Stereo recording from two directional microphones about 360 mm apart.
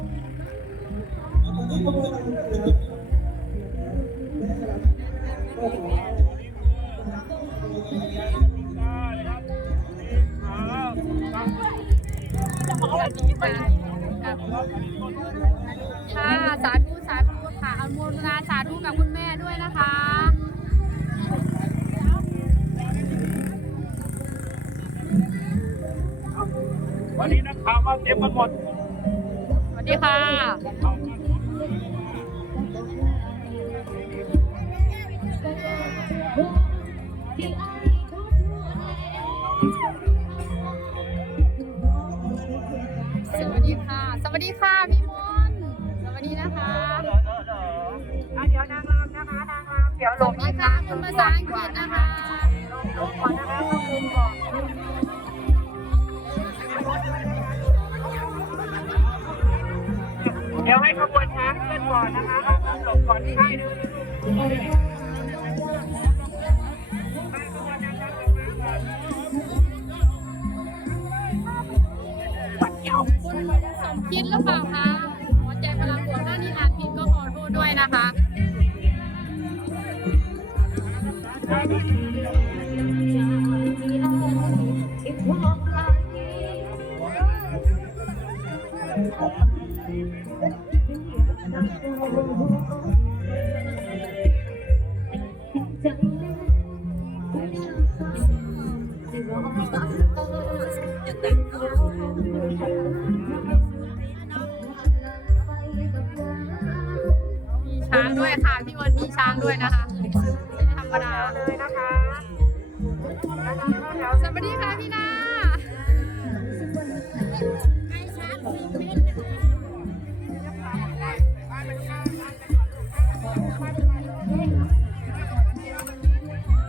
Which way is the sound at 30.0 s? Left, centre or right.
Centre.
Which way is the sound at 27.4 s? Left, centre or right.
Centre.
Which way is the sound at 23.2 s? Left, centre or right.
Left.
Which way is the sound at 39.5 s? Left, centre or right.
Centre.